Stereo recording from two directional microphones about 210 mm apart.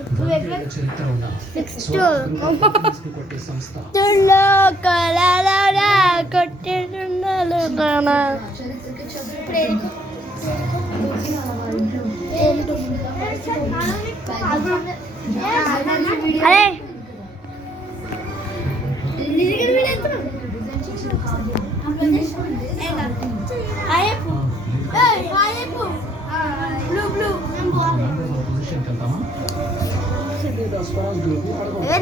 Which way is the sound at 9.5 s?
40° left (ahead or behind).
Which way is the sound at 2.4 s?
25° right (ahead or behind).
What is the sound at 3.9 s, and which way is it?
Child singing, 15° left (ahead or behind).